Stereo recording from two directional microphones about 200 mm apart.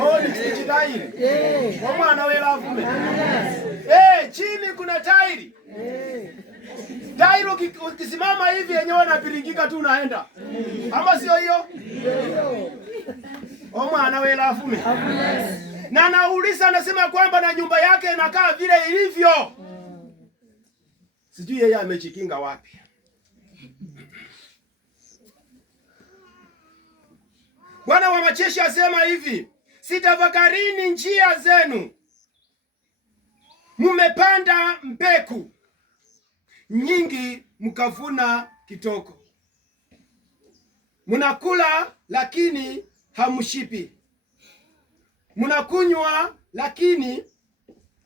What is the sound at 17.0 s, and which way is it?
A man's voice, 25° right (ahead or behind).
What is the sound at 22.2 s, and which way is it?
A man's voice, 20° right (ahead or behind).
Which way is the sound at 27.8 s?
30° right (ahead or behind).